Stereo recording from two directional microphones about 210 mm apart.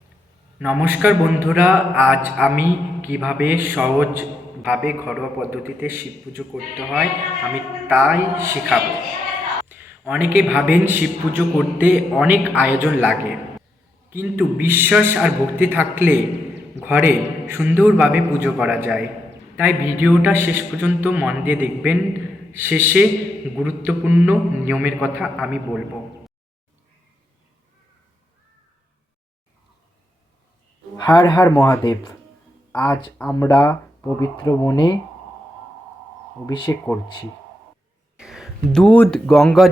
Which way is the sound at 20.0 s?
10° right (ahead or behind).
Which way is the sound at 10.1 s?
10° right (ahead or behind).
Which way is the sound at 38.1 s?
Centre (ahead or behind).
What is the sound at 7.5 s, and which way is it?
A man's voice, 10° right (ahead or behind).